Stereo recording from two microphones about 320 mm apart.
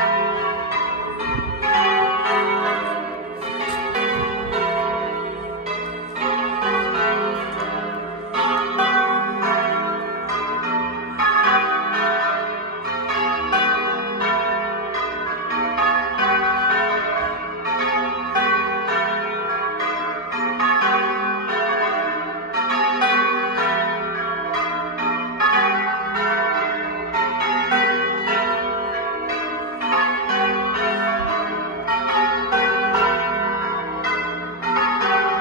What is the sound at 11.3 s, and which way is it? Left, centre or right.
Change ringing, right.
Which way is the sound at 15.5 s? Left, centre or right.
Right.